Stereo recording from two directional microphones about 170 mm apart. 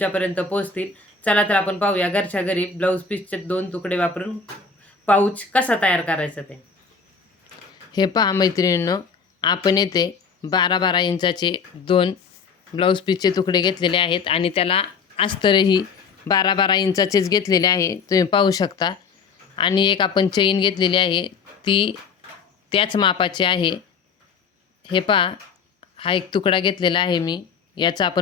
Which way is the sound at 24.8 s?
30° left (ahead or behind).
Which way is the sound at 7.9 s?
25° left (ahead or behind).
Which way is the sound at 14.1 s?
30° left (ahead or behind).